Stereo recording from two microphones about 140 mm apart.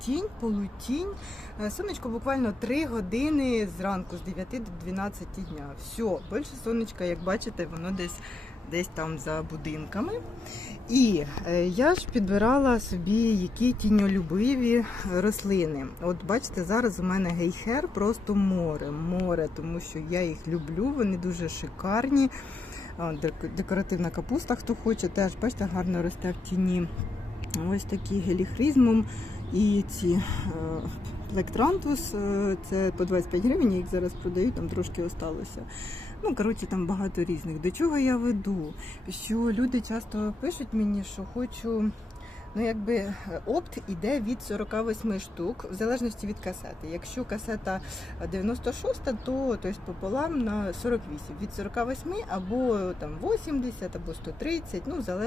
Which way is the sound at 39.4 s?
35° right (ahead or behind).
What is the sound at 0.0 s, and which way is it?
Speech, centre (ahead or behind).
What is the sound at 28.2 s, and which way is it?
Speech, 20° left (ahead or behind).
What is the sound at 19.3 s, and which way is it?
Speech, 20° left (ahead or behind).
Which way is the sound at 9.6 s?
5° left (ahead or behind).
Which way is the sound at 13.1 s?
15° left (ahead or behind).